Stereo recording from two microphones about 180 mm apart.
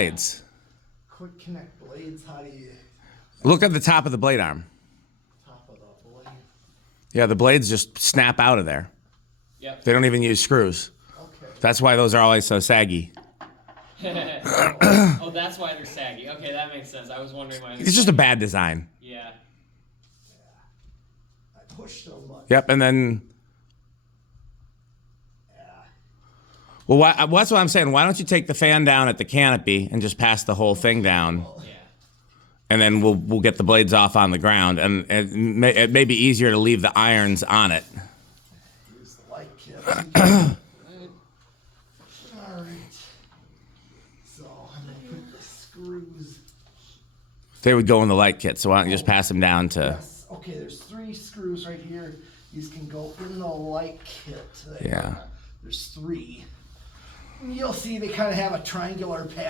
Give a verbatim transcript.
blades. Quick connect blades. How do you? Look at the top of the blade arm. Top of the blade. Yeah, the blades just snap out of there. Yeah. They don't even use screws. Okay. That's why those are always so saggy. Oh, that's why they're saggy. Okay, that makes sense. I was wondering why. It's saggy. Just a bad design. Yeah. Yeah. I pushed so much. Yep, and then. Well, why, well, that's what I'm saying. Why don't you take the fan down at the canopy and just pass the whole thing down, yeah. and then we'll we'll get the blades off on the ground, and it may, it may be easier to leave the irons on it. Here's the light kit. All right. So I'm gonna put the screws. They would go in the light kit. So why don't you just pass them down to? Yes. Okay. There's three screws right here. These can go in the light kit. There. Yeah. There's three. You'll see they kind of have a triangular pattern.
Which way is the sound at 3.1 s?
55° left (ahead or behind).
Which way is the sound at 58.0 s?
10° left (ahead or behind).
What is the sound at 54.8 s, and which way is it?
Speech, 50° left (ahead or behind).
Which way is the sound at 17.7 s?
50° left (ahead or behind).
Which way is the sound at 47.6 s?
50° left (ahead or behind).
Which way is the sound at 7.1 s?
55° left (ahead or behind).